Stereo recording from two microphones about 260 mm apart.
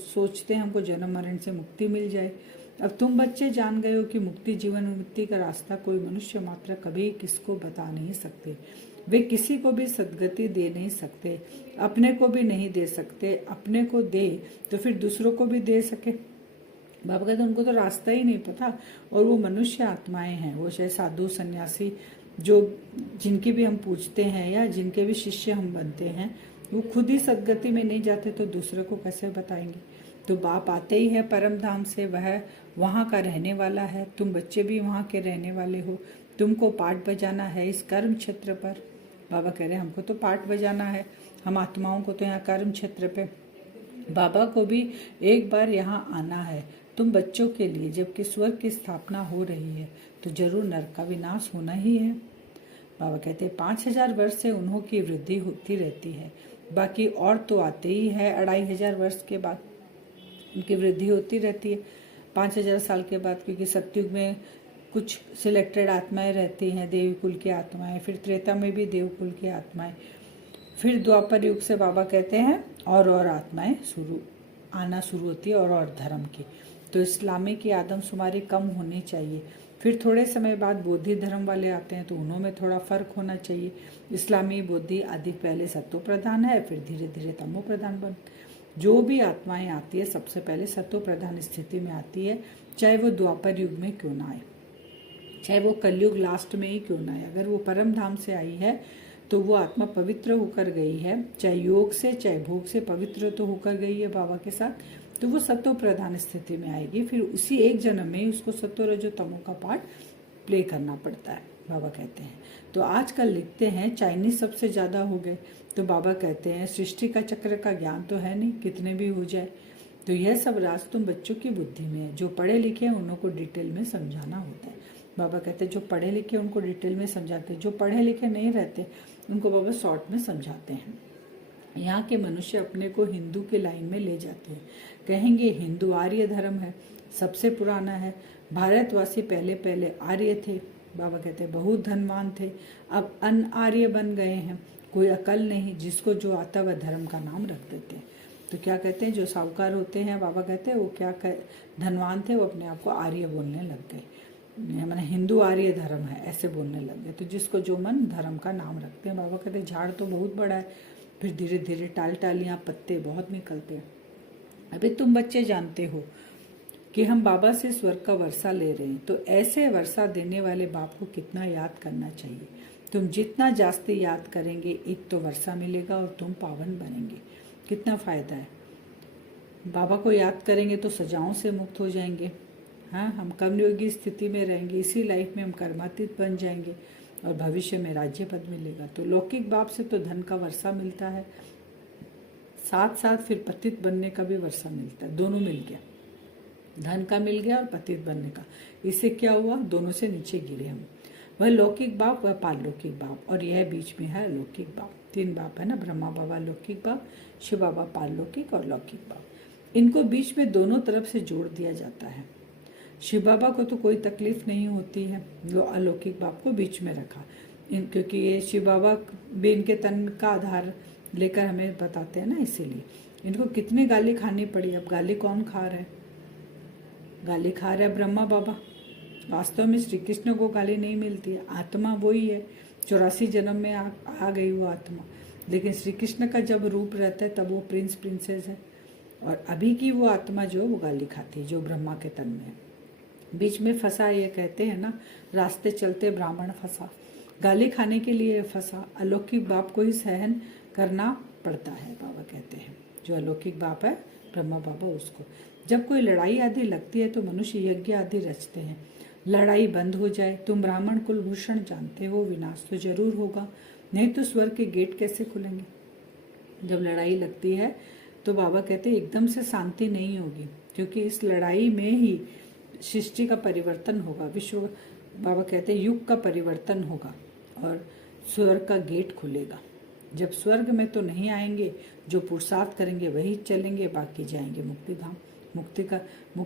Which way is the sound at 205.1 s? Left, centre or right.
Right.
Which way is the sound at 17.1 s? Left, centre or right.
Right.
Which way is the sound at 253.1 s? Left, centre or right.
Right.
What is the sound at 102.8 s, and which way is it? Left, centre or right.
Speech, right.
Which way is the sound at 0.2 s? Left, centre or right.
Right.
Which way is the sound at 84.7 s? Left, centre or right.
Right.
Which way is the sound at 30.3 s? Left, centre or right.
Right.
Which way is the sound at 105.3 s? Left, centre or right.
Right.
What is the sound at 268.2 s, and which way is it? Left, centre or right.
A woman's voice, right.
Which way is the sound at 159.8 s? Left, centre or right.
Right.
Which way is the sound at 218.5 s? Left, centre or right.
Right.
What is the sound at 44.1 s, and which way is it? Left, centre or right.
A woman's voice, right.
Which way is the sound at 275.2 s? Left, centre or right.
Right.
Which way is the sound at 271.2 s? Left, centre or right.
Right.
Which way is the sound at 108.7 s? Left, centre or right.
Right.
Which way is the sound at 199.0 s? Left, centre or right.
Right.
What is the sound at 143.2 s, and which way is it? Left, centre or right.
A woman's voice, right.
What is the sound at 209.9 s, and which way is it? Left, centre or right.
Speech, right.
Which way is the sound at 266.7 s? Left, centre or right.
Right.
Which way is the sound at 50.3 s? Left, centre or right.
Right.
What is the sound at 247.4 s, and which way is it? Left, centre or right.
Speech, right.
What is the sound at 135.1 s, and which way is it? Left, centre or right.
Speech, right.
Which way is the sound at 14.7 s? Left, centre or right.
Right.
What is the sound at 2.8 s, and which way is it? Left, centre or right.
Speech, right.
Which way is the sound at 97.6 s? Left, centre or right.
Right.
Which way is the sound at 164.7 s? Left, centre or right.
Right.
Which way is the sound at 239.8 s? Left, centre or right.
Right.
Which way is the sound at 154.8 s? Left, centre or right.
Right.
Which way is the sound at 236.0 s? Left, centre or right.
Right.